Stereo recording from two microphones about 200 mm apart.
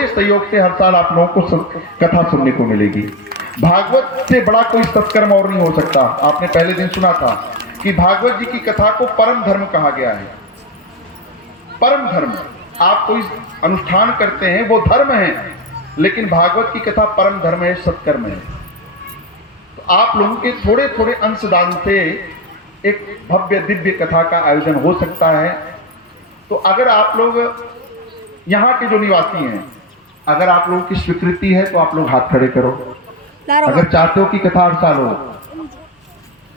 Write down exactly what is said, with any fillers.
सहयोग से हर साल आप लोगों को कथा सुनने को मिलेगी। भागवत से बड़ा कोई सत्कर्म और नहीं हो सकता। आपने पहले दिन सुना था कि भागवत जी की कथा को परम धर्म कहा गया है। परम धर्म, आप कोई अनुष्ठान करते हैं वो धर्म है, लेकिन भागवत की कथा परम धर्म है, सत्कर्म है। तो आप लोगों के थोड़े थोड़े अंशदान से एक भव्य दिव्य कथा का आयोजन हो सकता है। तो अगर आप लोग यहाँ के जो निवासी हैं, अगर आप लोगों की स्वीकृति है तो आप लोग हाथ खड़े करो। अगर चाहते हो कि कथा हर साल हो,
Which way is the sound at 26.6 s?
45° left (ahead or behind).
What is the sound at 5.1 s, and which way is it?
Speech, 45° left (ahead or behind).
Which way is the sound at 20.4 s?
45° left (ahead or behind).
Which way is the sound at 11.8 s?
45° left (ahead or behind).